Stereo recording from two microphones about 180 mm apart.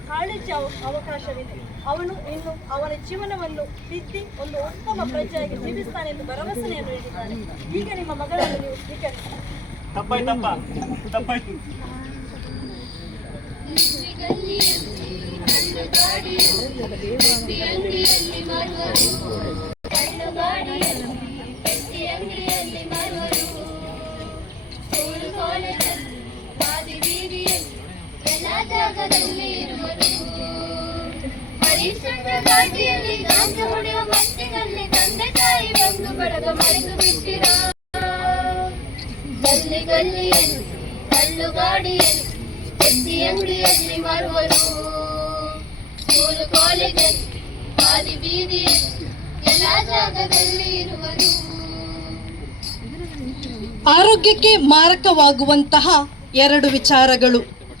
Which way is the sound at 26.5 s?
30° right (ahead or behind).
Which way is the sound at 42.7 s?
Centre (ahead or behind).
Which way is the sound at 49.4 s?
10° right (ahead or behind).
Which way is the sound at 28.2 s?
20° right (ahead or behind).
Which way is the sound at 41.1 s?
5° left (ahead or behind).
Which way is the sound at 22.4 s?
30° right (ahead or behind).